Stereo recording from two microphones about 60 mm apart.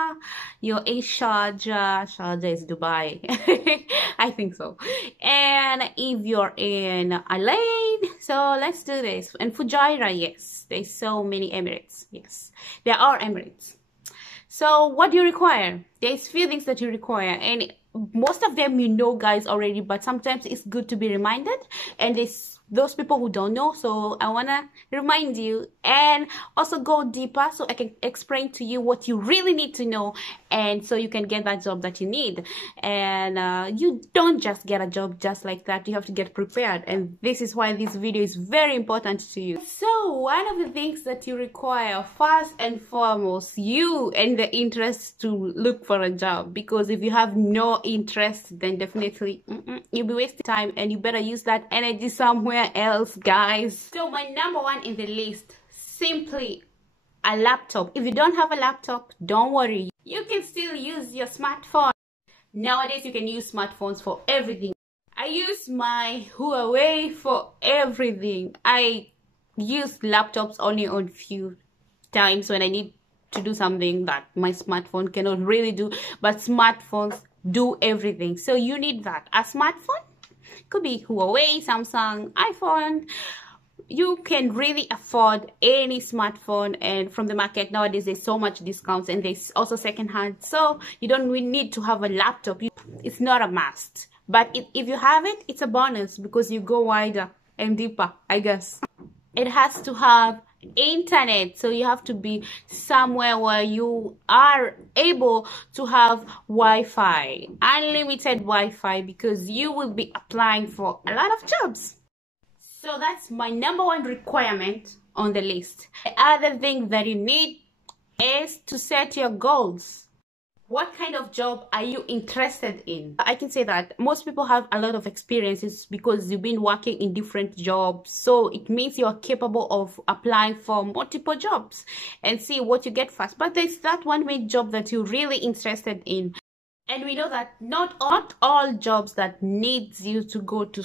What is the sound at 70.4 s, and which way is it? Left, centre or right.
A woman's voice, left.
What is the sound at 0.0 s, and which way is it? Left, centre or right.
Speech, left.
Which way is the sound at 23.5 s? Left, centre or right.
Left.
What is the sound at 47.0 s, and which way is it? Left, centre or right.
Speech, left.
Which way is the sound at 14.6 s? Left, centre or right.
Left.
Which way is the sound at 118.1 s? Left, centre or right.
Left.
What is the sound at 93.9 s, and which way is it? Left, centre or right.
A woman's voice, left.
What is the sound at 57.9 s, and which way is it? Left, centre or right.
Speech, left.